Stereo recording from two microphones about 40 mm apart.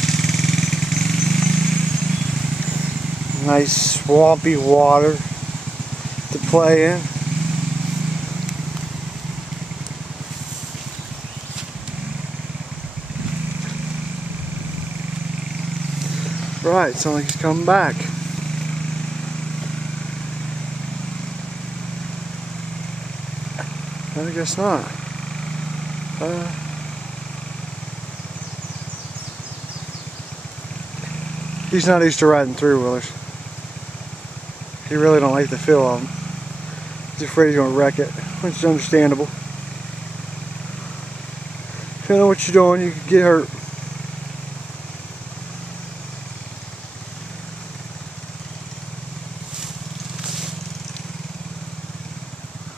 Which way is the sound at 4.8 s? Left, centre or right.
Left.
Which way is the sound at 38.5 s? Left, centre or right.
Left.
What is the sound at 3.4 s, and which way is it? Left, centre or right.
Speech, left.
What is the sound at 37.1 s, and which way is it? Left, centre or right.
Speech, left.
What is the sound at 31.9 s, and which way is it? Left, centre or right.
Speech, centre.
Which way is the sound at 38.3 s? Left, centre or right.
Centre.